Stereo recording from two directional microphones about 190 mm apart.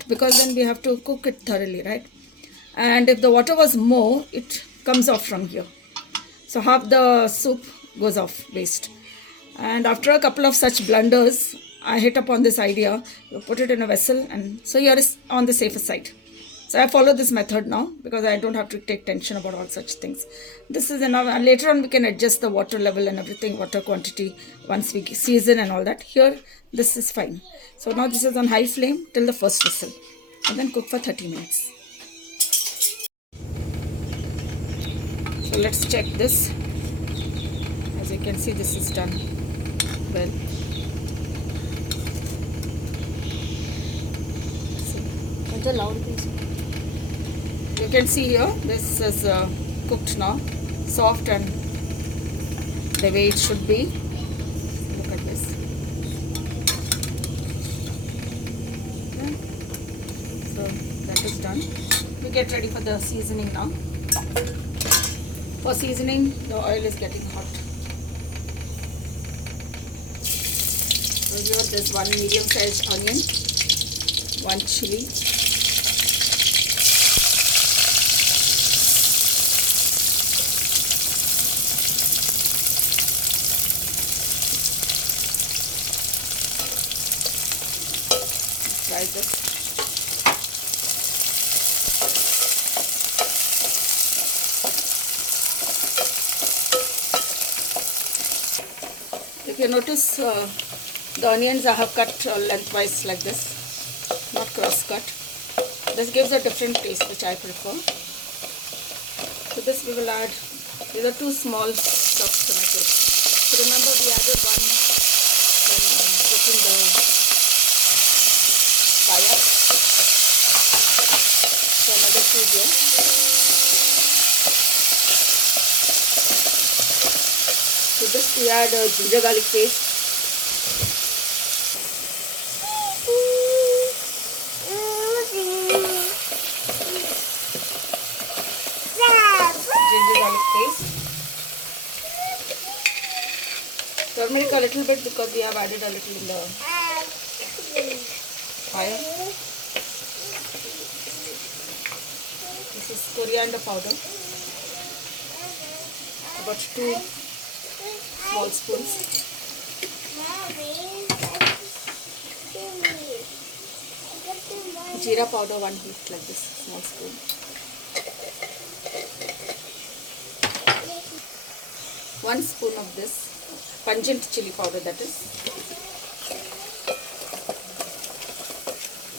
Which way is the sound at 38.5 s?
55° left (ahead or behind).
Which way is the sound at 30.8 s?
50° left (ahead or behind).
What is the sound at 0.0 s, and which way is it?
Speech, 55° left (ahead or behind).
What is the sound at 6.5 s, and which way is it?
Speech, 65° left (ahead or behind).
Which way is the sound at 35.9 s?
60° left (ahead or behind).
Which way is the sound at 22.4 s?
60° left (ahead or behind).